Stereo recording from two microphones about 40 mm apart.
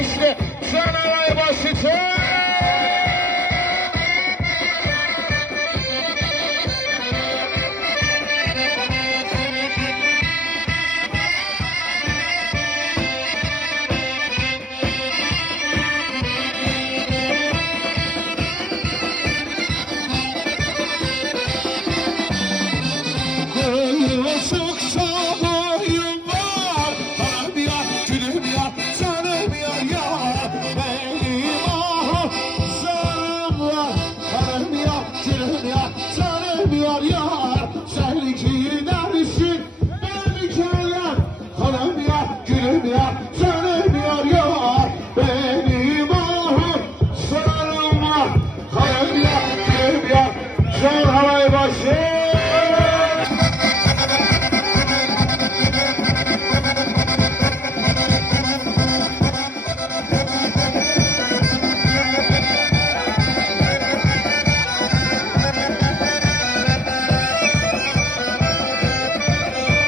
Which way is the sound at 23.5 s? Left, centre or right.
Centre.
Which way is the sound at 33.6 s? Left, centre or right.
Right.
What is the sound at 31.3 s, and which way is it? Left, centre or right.
Music, left.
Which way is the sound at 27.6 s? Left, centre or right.
Left.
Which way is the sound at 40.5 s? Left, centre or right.
Right.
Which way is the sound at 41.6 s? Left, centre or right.
Right.